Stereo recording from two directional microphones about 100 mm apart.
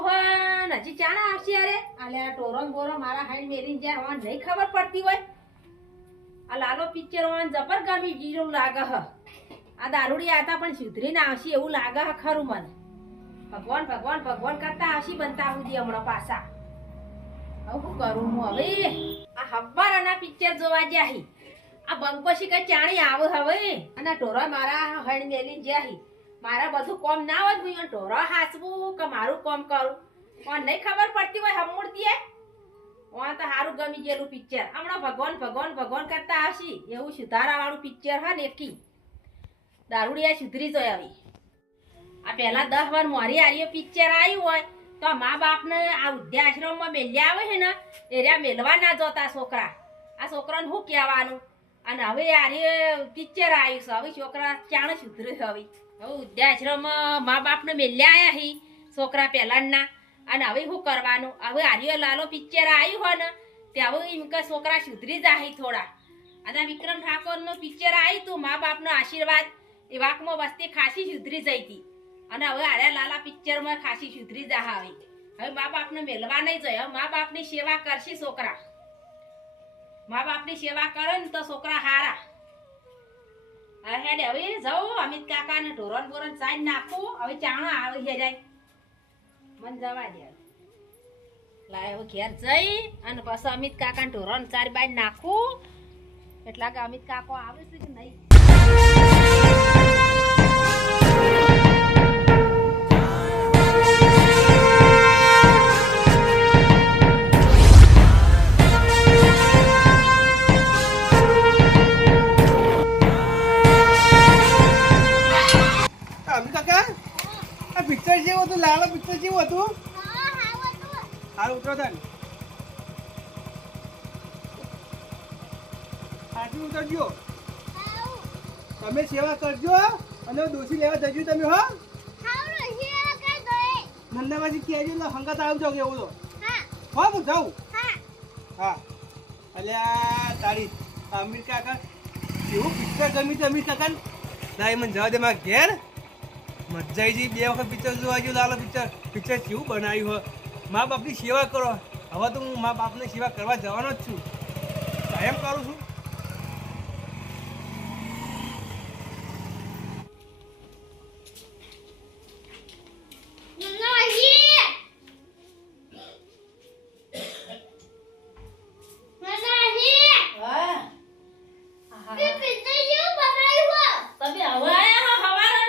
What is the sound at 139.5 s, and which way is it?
Music, 40° right (ahead or behind).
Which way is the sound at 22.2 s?
50° right (ahead or behind).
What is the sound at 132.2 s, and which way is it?
Music, 5° left (ahead or behind).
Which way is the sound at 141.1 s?
30° right (ahead or behind).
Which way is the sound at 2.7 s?
40° right (ahead or behind).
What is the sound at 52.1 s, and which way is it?
Speech, 45° right (ahead or behind).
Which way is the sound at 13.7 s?
35° right (ahead or behind).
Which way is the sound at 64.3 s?
35° right (ahead or behind).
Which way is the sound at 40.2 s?
35° right (ahead or behind).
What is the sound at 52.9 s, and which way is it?
A woman's voice, 45° right (ahead or behind).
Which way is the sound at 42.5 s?
45° right (ahead or behind).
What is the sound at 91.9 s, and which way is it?
A woman's voice, 35° right (ahead or behind).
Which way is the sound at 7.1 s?
45° right (ahead or behind).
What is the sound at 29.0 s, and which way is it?
Speech, 35° right (ahead or behind).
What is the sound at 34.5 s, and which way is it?
A woman's voice, 45° right (ahead or behind).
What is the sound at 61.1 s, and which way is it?
A woman's voice, 35° right (ahead or behind).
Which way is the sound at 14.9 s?
50° right (ahead or behind).